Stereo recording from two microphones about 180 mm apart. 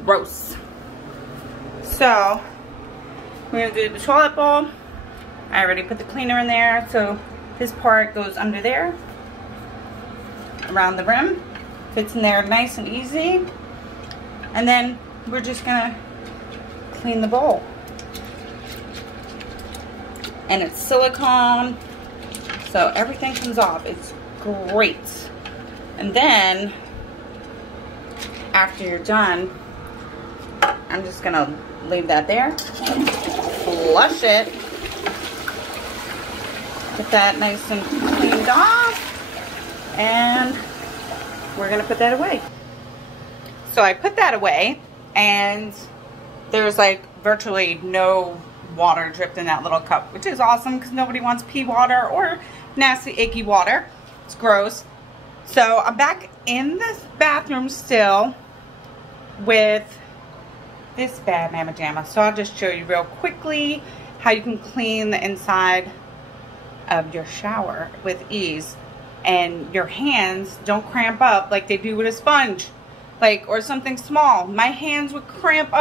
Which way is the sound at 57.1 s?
5° left (ahead or behind).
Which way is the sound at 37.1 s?
20° left (ahead or behind).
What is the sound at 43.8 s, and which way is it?
A woman's voice, 5° left (ahead or behind).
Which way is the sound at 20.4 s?
30° left (ahead or behind).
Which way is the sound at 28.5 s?
25° left (ahead or behind).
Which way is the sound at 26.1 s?
30° left (ahead or behind).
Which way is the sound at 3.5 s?
5° left (ahead or behind).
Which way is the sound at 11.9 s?
20° left (ahead or behind).